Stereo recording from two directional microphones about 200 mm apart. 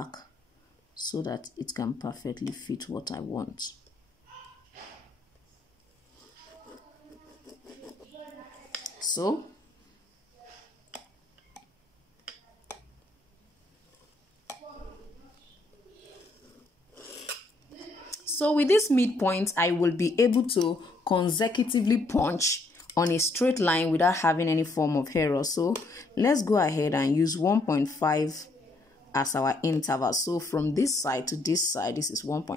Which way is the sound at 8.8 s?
20° left (ahead or behind).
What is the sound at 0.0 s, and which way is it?
Speech, 20° left (ahead or behind).